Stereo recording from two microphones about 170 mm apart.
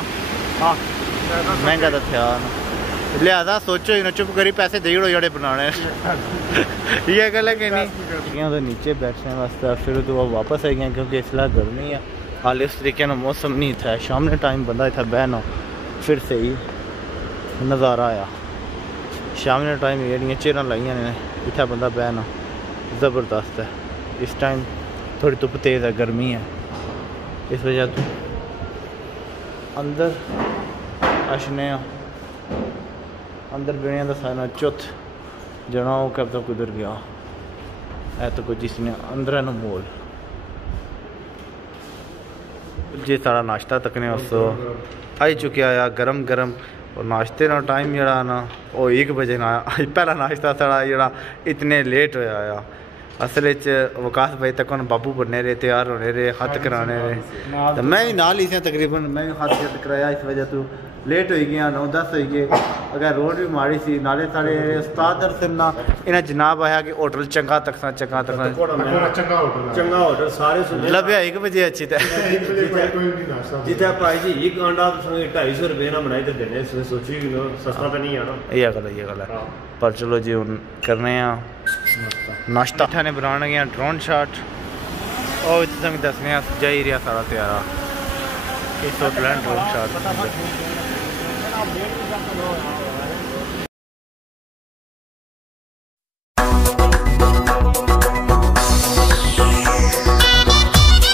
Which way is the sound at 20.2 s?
Centre (ahead or behind).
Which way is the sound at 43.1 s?
10° left (ahead or behind).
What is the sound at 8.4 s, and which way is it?
Speech, 10° right (ahead or behind).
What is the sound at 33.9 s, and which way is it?
Speech, 5° right (ahead or behind).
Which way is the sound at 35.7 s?
10° left (ahead or behind).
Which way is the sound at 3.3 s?
5° left (ahead or behind).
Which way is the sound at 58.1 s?
50° left (ahead or behind).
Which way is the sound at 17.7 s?
Centre (ahead or behind).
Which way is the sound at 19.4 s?
Centre (ahead or behind).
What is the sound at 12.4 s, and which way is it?
Speech, centre (ahead or behind).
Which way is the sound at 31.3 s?
Centre (ahead or behind).